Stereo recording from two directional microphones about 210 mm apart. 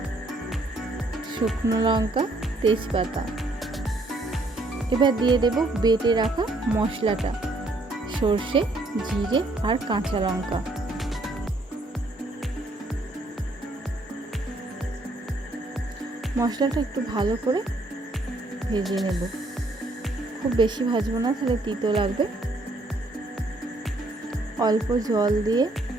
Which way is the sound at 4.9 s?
20° right (ahead or behind).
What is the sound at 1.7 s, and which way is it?
Speech, 20° right (ahead or behind).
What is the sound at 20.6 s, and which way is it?
Speech, 20° right (ahead or behind).